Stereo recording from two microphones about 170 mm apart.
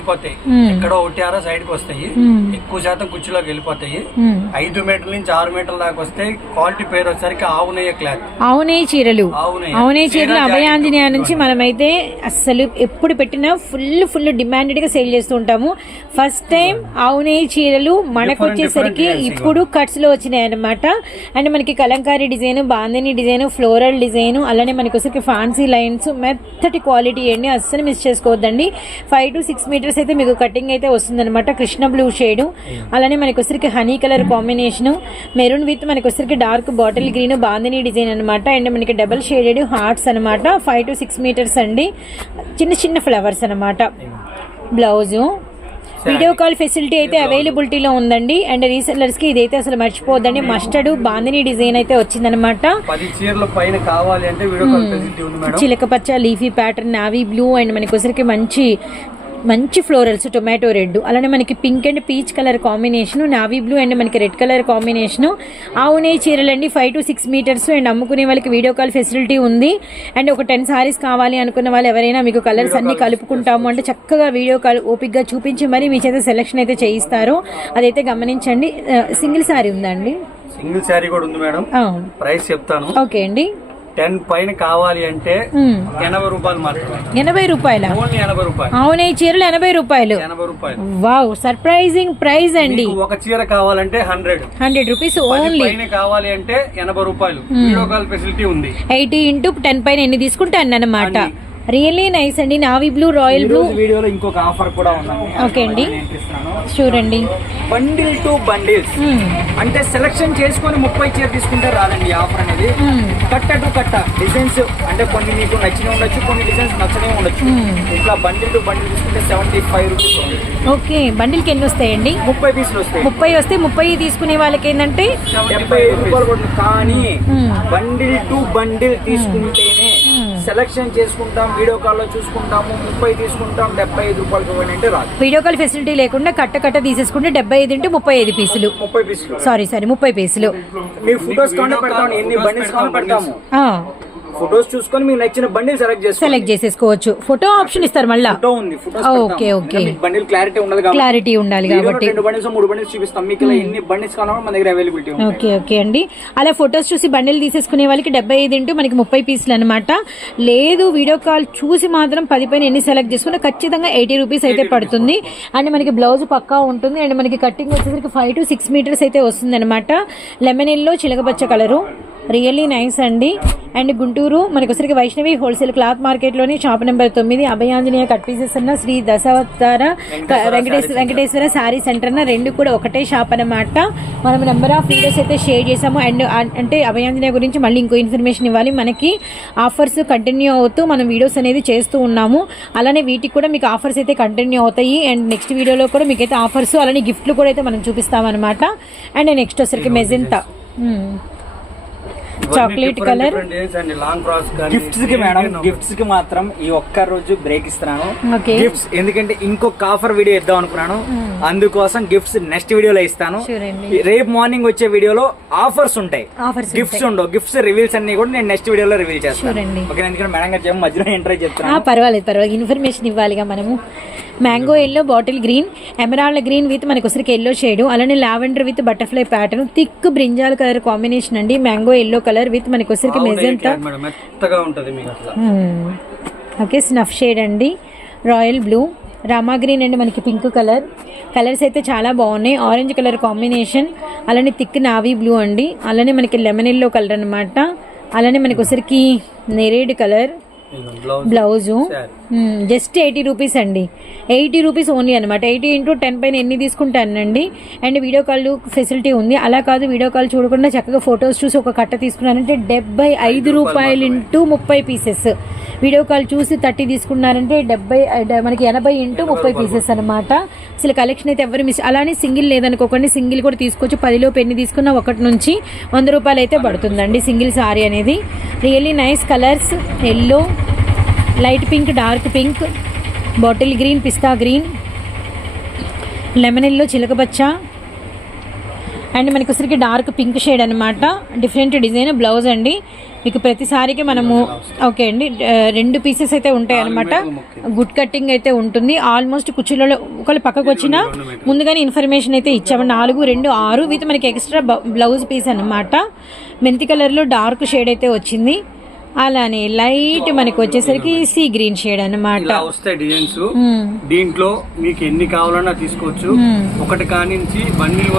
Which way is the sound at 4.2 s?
10° right (ahead or behind).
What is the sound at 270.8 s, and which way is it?
A woman's voice, centre (ahead or behind).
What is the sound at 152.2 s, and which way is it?
Speech, 5° right (ahead or behind).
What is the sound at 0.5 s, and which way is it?
A woman's voice, centre (ahead or behind).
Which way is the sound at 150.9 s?
10° left (ahead or behind).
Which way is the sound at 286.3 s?
Centre (ahead or behind).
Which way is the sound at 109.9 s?
Centre (ahead or behind).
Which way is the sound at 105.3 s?
Centre (ahead or behind).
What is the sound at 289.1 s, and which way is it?
Speech, centre (ahead or behind).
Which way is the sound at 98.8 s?
Centre (ahead or behind).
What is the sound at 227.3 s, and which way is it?
A woman's voice, centre (ahead or behind).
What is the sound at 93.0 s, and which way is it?
Speech, 15° right (ahead or behind).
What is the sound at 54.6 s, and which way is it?
A woman's voice, centre (ahead or behind).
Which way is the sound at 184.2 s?
15° right (ahead or behind).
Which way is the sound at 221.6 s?
Centre (ahead or behind).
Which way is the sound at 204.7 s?
20° left (ahead or behind).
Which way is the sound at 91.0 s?
Centre (ahead or behind).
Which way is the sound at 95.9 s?
10° right (ahead or behind).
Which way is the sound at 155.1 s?
10° left (ahead or behind).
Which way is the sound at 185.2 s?
5° right (ahead or behind).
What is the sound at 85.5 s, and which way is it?
A woman's voice, centre (ahead or behind).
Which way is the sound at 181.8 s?
10° right (ahead or behind).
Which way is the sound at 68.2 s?
5° right (ahead or behind).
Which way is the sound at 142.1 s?
15° right (ahead or behind).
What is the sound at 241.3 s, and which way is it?
A woman's voice, centre (ahead or behind).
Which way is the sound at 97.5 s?
Centre (ahead or behind).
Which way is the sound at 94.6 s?
Centre (ahead or behind).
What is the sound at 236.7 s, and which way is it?
A woman's voice, centre (ahead or behind).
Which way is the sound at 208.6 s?
5° right (ahead or behind).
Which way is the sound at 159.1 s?
5° left (ahead or behind).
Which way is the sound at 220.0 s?
15° left (ahead or behind).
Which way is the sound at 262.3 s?
15° right (ahead or behind).